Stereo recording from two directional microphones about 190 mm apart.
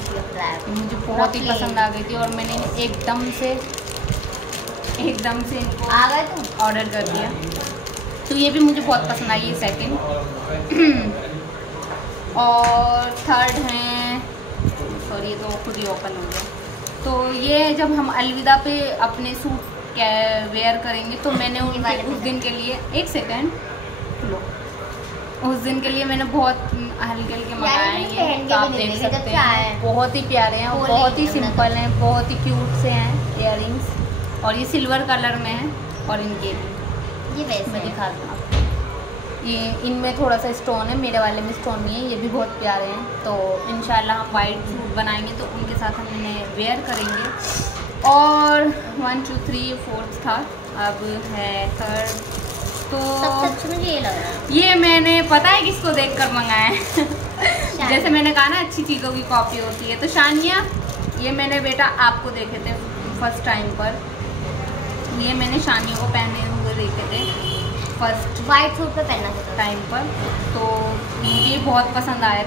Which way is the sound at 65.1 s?
10° left (ahead or behind).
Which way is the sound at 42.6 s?
15° left (ahead or behind).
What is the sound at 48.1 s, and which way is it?
A woman's voice, 10° left (ahead or behind).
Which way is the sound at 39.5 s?
10° left (ahead or behind).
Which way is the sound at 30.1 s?
10° left (ahead or behind).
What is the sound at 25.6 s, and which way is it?
A woman's voice, 10° left (ahead or behind).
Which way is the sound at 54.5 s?
10° left (ahead or behind).